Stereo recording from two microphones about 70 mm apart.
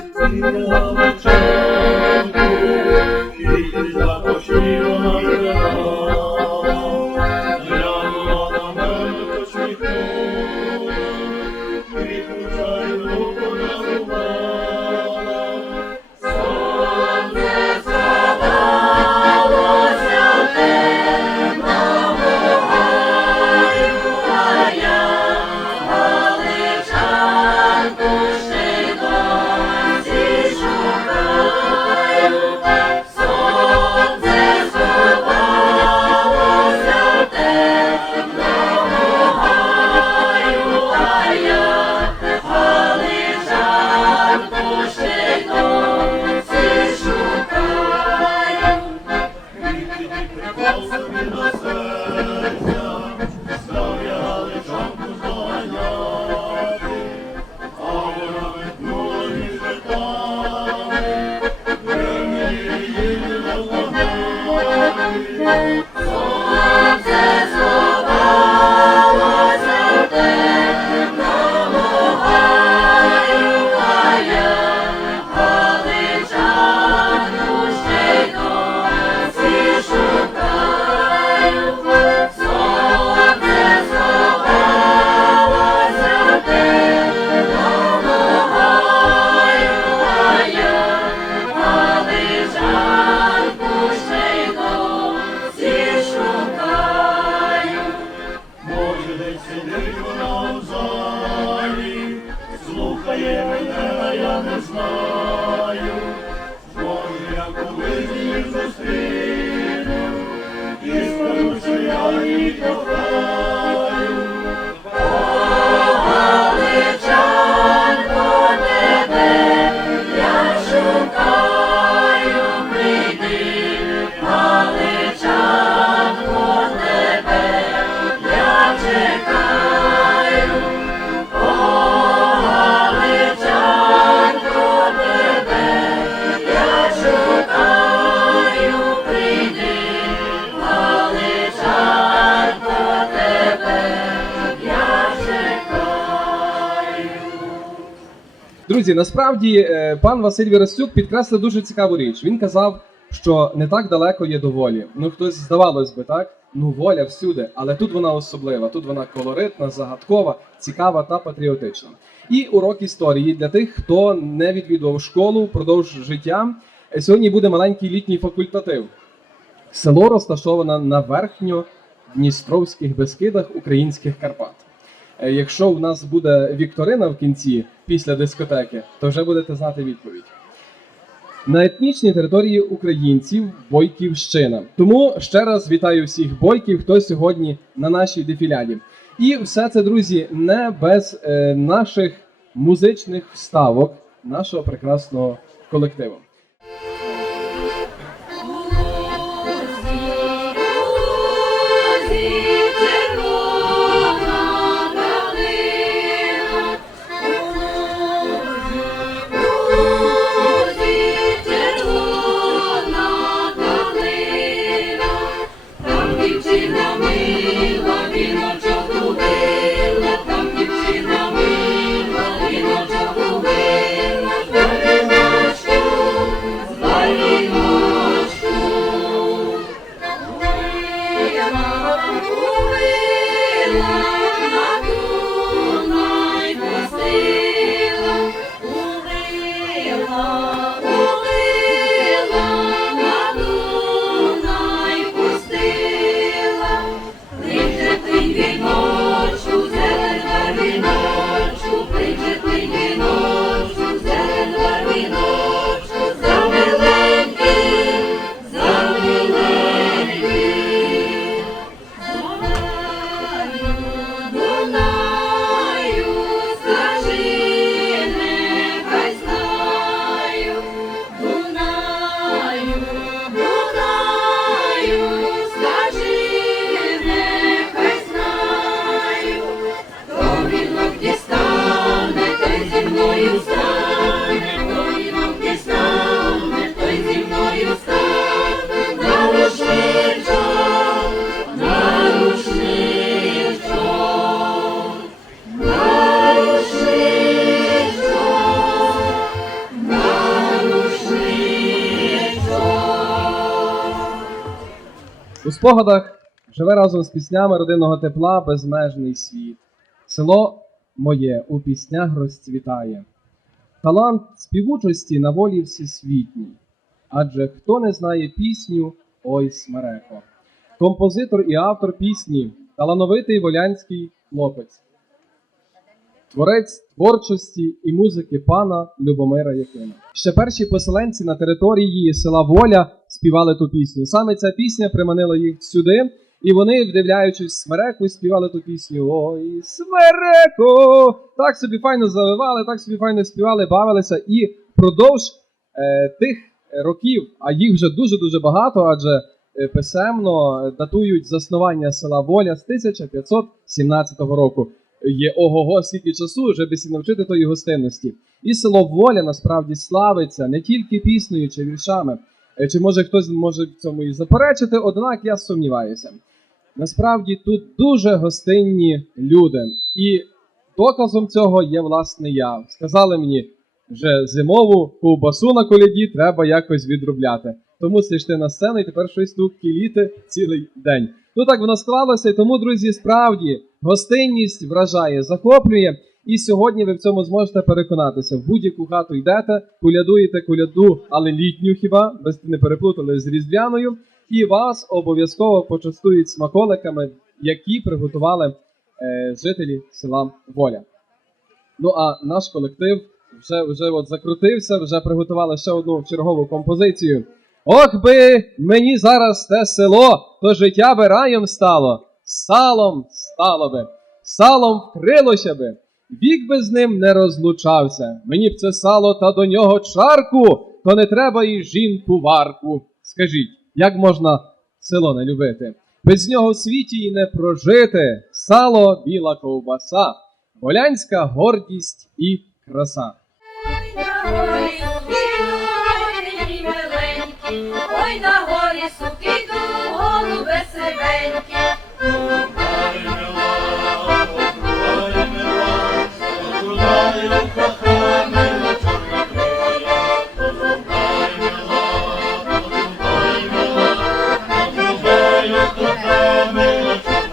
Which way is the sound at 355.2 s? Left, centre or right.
Centre.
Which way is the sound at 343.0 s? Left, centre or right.
Centre.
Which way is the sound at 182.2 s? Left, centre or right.
Right.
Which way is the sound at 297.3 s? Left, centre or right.
Centre.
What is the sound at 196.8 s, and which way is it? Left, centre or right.
Accordion, centre.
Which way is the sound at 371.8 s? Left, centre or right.
Right.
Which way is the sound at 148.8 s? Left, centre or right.
Centre.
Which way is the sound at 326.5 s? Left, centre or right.
Centre.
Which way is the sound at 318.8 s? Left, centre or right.
Right.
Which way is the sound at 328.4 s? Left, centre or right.
Right.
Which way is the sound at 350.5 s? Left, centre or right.
Centre.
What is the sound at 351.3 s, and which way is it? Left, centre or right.
A man's voice, centre.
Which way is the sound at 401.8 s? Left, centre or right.
Centre.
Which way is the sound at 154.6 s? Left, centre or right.
Right.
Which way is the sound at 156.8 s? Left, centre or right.
Right.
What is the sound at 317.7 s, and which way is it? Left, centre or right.
A man's voice, right.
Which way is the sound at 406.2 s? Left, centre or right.
Right.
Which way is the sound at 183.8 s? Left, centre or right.
Centre.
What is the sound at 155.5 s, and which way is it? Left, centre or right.
Speech, centre.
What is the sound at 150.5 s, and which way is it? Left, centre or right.
Speech, centre.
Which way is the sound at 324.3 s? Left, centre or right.
Right.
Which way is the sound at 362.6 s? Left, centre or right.
Centre.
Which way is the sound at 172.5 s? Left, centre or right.
Right.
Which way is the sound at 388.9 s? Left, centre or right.
Centre.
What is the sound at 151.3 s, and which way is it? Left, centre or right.
Speech, right.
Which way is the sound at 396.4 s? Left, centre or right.
Centre.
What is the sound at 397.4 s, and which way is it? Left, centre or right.
A man's voice, centre.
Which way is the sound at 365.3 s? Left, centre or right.
Centre.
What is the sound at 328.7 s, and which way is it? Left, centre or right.
Speech, centre.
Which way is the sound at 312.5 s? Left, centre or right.
Right.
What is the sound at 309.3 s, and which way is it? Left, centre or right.
Speech, right.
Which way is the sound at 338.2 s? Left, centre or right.
Right.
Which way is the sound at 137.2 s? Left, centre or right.
Centre.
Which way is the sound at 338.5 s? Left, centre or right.
Right.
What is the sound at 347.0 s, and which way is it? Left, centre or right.
A man's voice, centre.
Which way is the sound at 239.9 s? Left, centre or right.
Centre.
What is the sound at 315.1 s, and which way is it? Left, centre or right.
Speech, right.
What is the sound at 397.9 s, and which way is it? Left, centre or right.
A man's voice, centre.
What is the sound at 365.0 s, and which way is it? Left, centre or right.
Speech, right.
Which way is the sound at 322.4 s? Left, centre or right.
Centre.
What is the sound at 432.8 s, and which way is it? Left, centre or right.
Music, centre.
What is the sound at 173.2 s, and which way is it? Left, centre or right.
Speech, right.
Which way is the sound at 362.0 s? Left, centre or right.
Right.